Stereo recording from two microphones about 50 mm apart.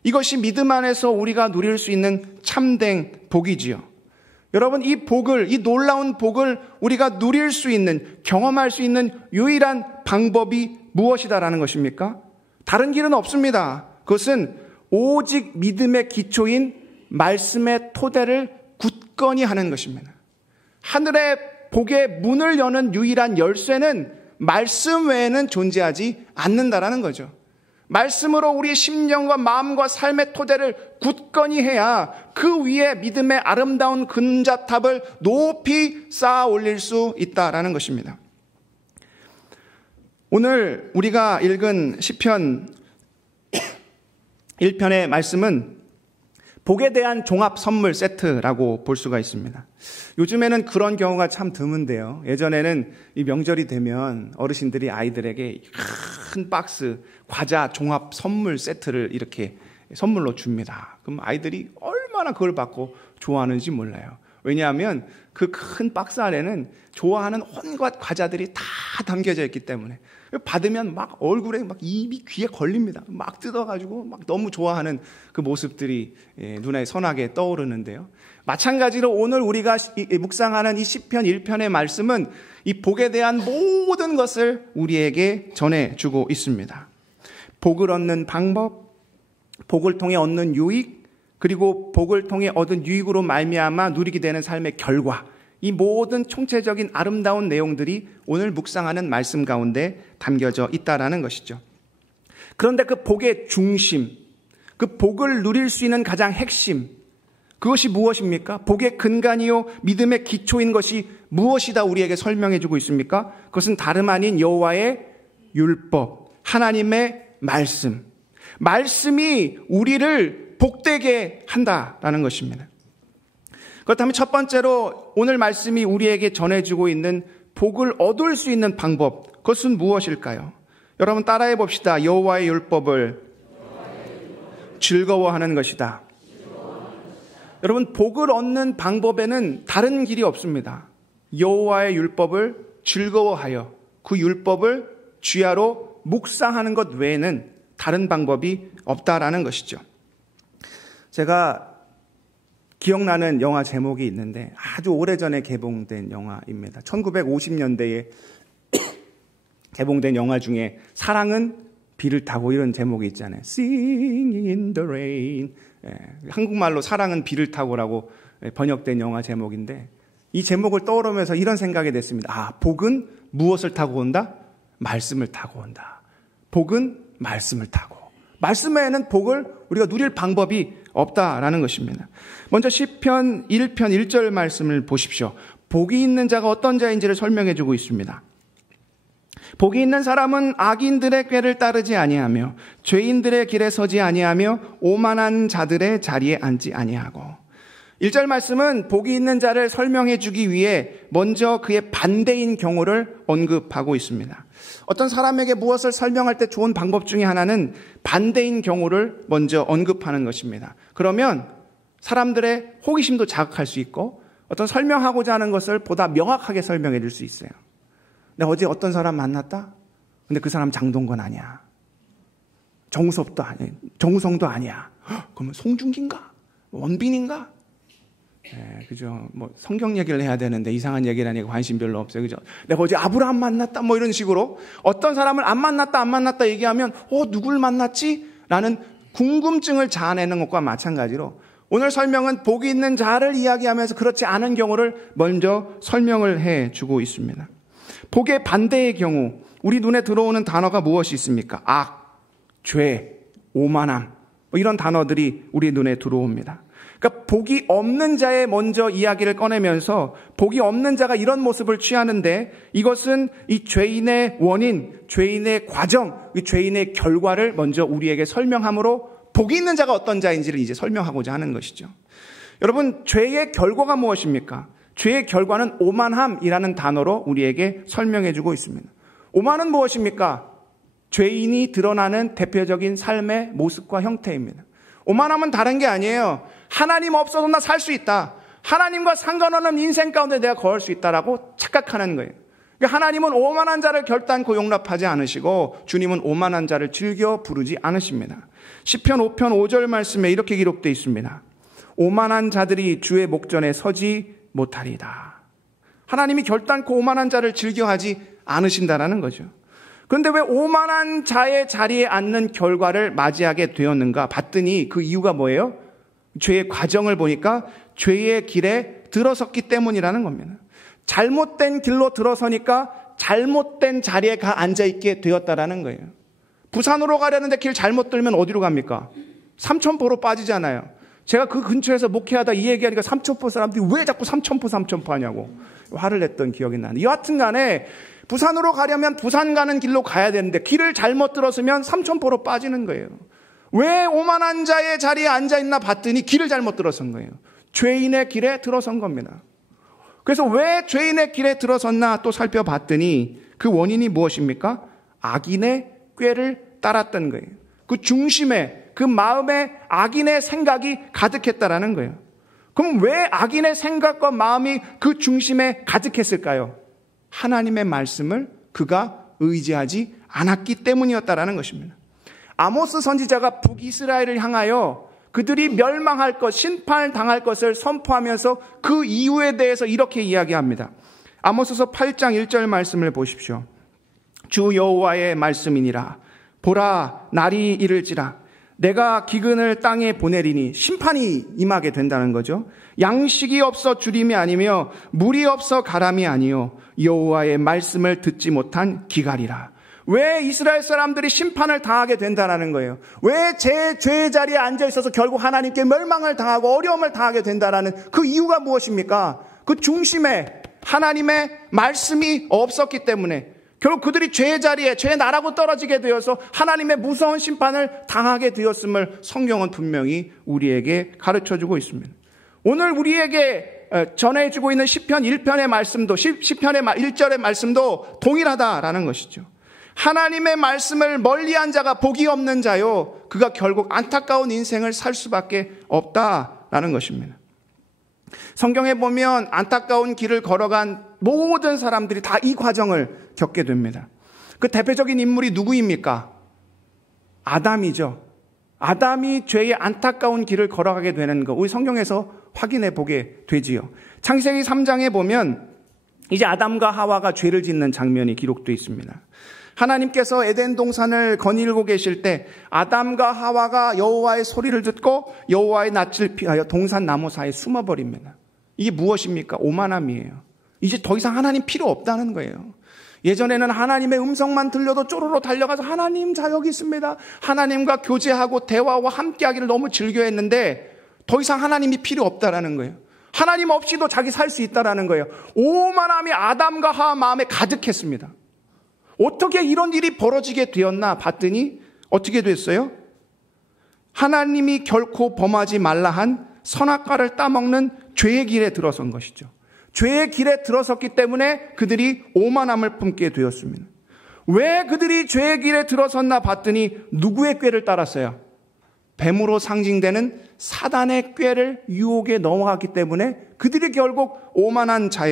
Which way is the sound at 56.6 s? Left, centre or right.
Right.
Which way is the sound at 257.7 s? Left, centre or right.
Right.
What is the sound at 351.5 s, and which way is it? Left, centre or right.
A man's voice, centre.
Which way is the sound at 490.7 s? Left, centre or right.
Right.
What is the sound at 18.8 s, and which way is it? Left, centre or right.
A woman's voice, centre.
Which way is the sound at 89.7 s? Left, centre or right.
Right.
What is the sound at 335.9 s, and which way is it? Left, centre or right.
A man's voice, right.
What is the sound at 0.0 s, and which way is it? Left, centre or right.
A man's voice, centre.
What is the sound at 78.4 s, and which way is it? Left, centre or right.
A man's voice, right.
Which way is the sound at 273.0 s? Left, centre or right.
Right.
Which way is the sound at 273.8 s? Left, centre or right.
Right.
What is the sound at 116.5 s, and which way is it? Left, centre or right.
A man's voice, right.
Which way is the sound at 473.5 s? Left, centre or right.
Right.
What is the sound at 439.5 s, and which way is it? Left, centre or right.
Speech, centre.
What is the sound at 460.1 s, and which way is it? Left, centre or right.
A man's voice, right.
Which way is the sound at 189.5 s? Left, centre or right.
Right.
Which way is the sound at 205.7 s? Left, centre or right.
Right.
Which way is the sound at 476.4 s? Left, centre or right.
Right.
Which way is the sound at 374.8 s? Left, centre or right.
Right.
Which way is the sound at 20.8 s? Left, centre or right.
Right.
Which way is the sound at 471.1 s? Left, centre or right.
Right.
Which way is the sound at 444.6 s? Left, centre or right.
Right.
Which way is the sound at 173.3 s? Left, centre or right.
Centre.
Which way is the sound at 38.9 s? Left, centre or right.
Right.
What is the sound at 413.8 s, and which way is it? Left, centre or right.
A man's voice, right.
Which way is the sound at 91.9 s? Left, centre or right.
Right.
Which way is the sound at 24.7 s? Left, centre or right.
Centre.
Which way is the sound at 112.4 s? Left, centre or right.
Right.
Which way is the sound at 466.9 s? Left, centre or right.
Right.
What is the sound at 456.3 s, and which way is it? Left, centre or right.
A man's voice, right.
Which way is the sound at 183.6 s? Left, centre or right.
Centre.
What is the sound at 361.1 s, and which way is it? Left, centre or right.
A man's voice, right.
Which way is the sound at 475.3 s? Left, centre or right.
Right.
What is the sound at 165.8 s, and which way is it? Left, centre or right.
Speech, right.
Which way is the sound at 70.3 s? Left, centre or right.
Right.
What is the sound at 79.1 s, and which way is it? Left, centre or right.
A man's voice, right.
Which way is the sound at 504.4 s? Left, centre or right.
Right.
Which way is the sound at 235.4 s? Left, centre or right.
Right.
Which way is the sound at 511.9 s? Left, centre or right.
Right.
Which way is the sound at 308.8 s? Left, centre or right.
Right.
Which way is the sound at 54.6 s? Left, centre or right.
Right.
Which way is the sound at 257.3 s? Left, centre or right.
Right.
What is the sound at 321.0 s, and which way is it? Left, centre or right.
A man's voice, right.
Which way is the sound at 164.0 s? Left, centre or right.
Right.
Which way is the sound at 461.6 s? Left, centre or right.
Right.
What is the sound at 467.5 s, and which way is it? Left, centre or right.
A man's voice, right.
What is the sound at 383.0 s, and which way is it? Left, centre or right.
A man's voice, right.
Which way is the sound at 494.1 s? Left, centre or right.
Centre.